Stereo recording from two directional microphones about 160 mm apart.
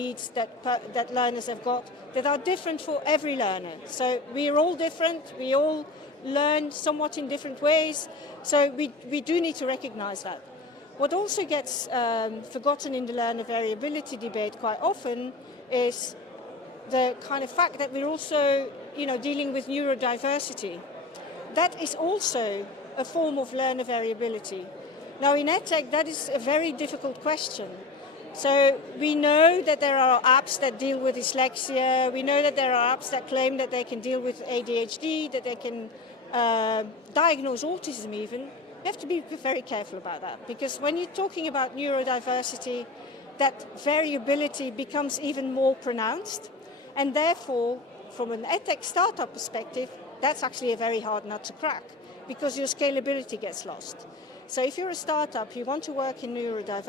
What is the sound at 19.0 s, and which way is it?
A woman's voice, 30° left (ahead or behind).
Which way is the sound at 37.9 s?
30° left (ahead or behind).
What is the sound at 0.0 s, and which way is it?
A woman's voice, 30° left (ahead or behind).